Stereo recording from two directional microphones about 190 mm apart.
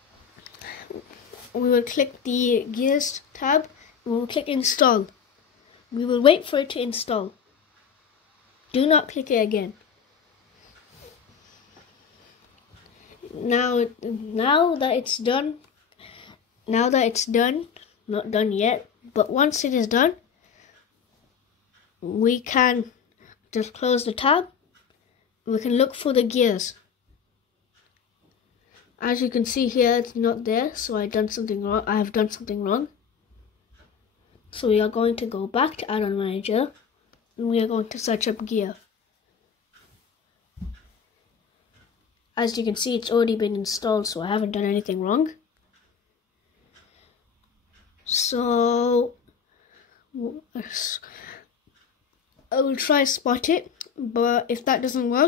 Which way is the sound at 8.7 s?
35° left (ahead or behind).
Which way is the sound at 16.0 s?
30° left (ahead or behind).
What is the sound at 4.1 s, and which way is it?
Speech, 25° left (ahead or behind).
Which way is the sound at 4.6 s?
45° left (ahead or behind).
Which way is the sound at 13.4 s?
40° left (ahead or behind).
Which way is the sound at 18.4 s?
35° left (ahead or behind).